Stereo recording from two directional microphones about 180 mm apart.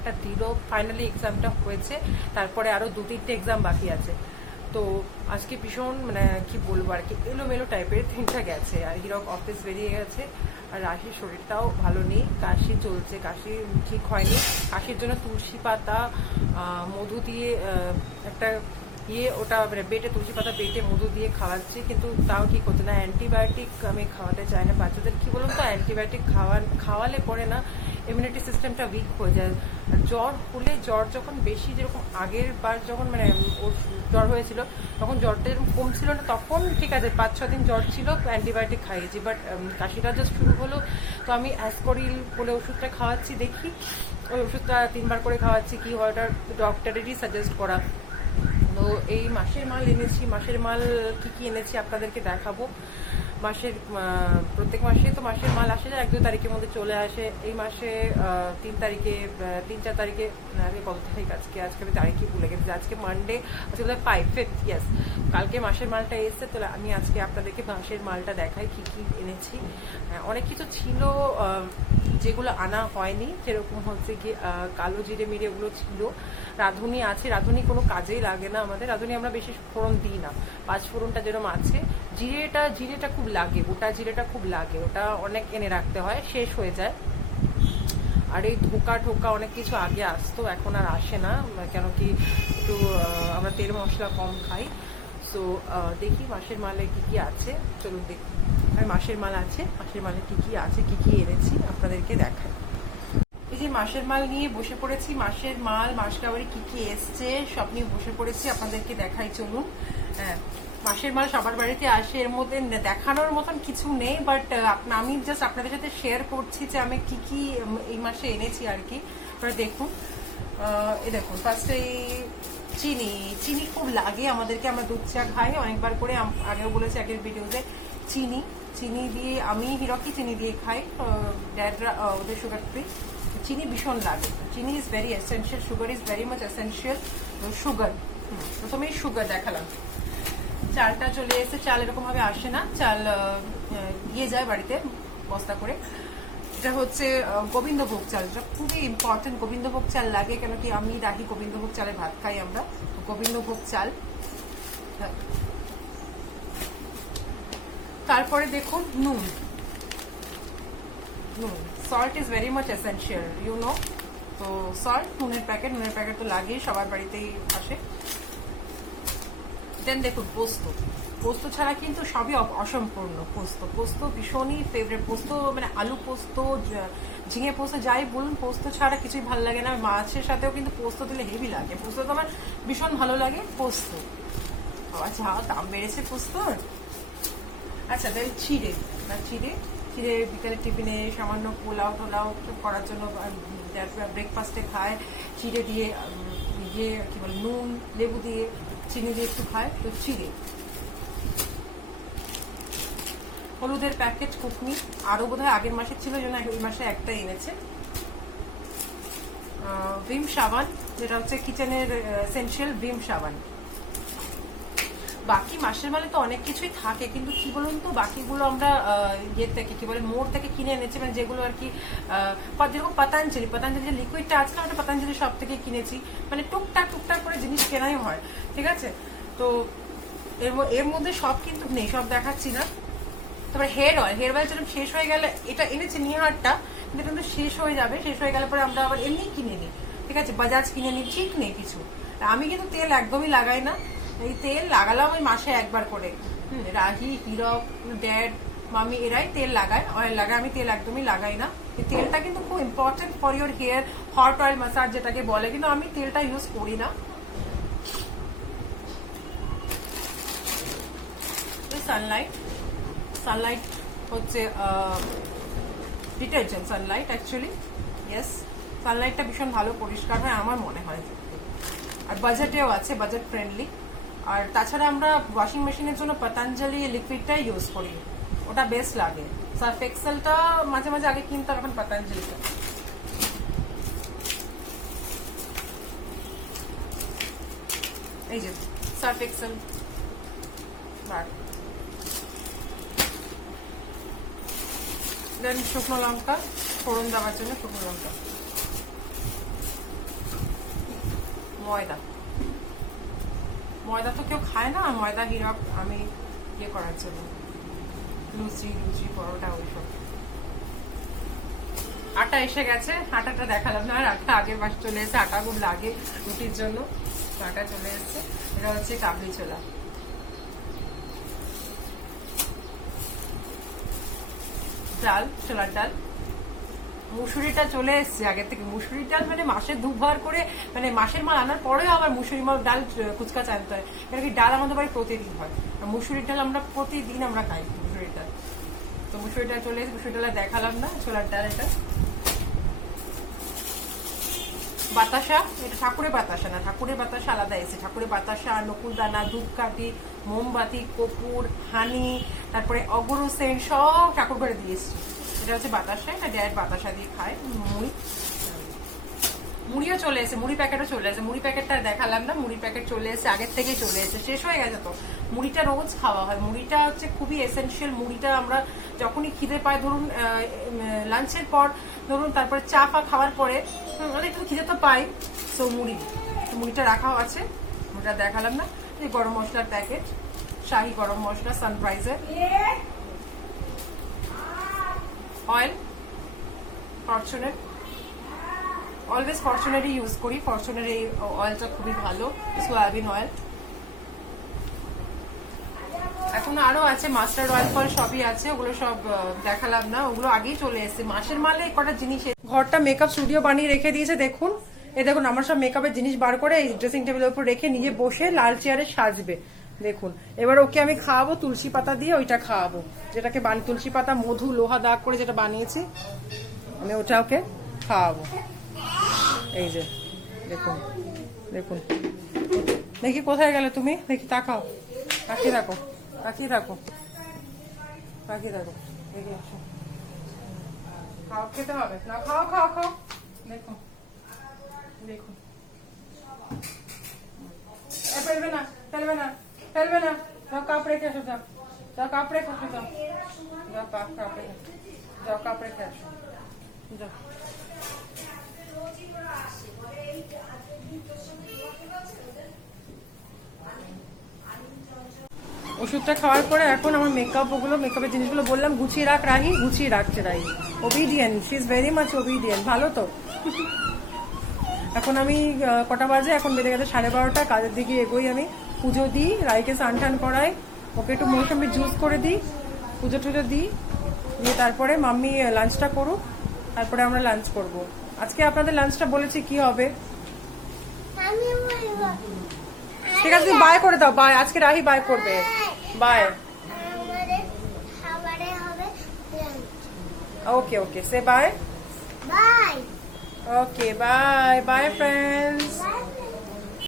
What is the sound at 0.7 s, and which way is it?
A woman's voice, 10° right (ahead or behind).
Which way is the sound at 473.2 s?
10° left (ahead or behind).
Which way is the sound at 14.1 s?
5° right (ahead or behind).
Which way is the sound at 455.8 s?
Centre (ahead or behind).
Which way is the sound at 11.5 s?
10° right (ahead or behind).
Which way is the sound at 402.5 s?
Centre (ahead or behind).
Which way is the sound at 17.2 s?
10° right (ahead or behind).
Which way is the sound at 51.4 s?
10° right (ahead or behind).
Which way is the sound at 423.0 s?
Centre (ahead or behind).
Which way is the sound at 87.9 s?
10° right (ahead or behind).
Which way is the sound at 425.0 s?
Centre (ahead or behind).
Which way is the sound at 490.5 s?
10° left (ahead or behind).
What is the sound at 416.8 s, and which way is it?
A woman's voice, 10° right (ahead or behind).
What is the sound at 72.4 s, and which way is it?
A woman's voice, 5° right (ahead or behind).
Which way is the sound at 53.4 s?
10° right (ahead or behind).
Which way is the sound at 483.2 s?
Centre (ahead or behind).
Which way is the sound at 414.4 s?
25° right (ahead or behind).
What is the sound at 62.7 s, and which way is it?
Speech, 10° right (ahead or behind).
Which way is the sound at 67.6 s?
10° right (ahead or behind).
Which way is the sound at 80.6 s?
5° right (ahead or behind).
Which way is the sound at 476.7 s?
10° left (ahead or behind).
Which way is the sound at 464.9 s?
10° left (ahead or behind).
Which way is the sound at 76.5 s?
10° right (ahead or behind).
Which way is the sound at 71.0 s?
10° right (ahead or behind).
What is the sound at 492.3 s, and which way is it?
A child's voice, 15° right (ahead or behind).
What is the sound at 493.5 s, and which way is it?
A woman's voice, centre (ahead or behind).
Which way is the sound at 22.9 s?
10° right (ahead or behind).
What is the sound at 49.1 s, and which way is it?
A woman's voice, 5° right (ahead or behind).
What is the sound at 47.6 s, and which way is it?
Speech, 5° right (ahead or behind).